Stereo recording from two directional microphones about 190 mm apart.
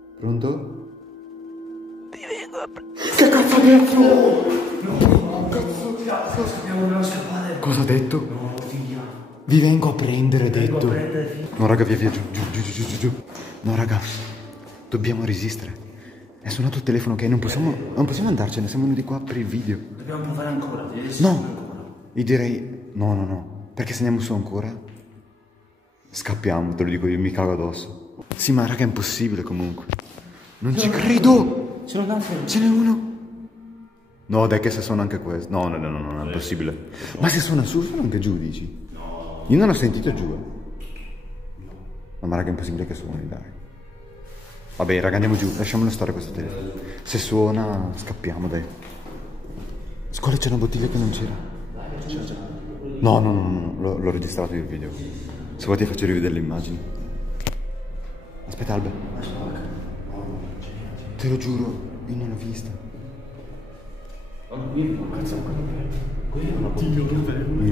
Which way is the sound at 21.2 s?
5° right (ahead or behind).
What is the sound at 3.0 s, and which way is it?
A woman's voice, 20° right (ahead or behind).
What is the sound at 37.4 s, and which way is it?
Speech, 25° left (ahead or behind).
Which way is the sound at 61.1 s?
Centre (ahead or behind).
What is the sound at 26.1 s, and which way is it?
A man's voice, centre (ahead or behind).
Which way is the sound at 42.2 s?
Centre (ahead or behind).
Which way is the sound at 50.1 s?
15° left (ahead or behind).